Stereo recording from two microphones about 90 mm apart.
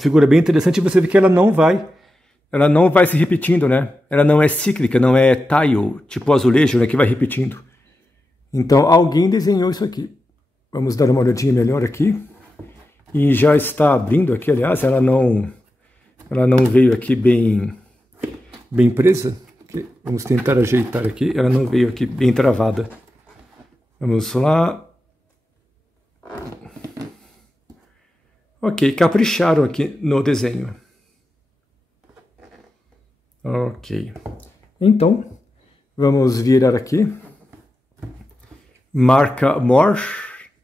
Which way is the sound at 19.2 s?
35° right (ahead or behind).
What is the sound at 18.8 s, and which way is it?
A man's voice, 25° right (ahead or behind).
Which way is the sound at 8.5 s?
35° left (ahead or behind).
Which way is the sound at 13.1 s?
20° left (ahead or behind).